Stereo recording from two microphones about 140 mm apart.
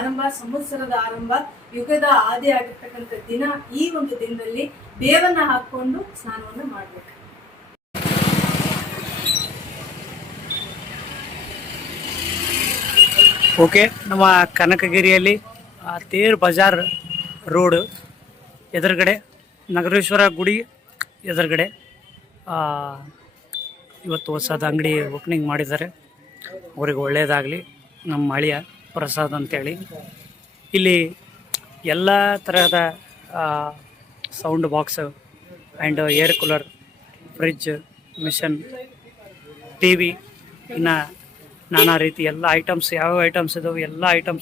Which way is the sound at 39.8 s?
5° right (ahead or behind).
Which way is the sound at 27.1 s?
20° right (ahead or behind).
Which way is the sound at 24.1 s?
5° right (ahead or behind).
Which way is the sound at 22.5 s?
5° right (ahead or behind).